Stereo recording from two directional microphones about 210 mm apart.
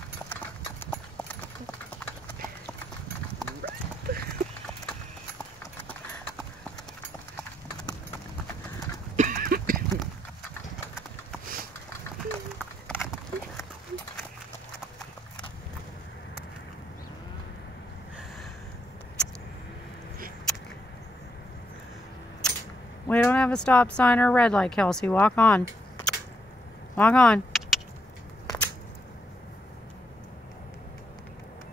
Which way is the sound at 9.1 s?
35° right (ahead or behind).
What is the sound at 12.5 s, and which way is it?
Clip-clop, 5° left (ahead or behind).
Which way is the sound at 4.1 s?
50° right (ahead or behind).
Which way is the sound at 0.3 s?
10° left (ahead or behind).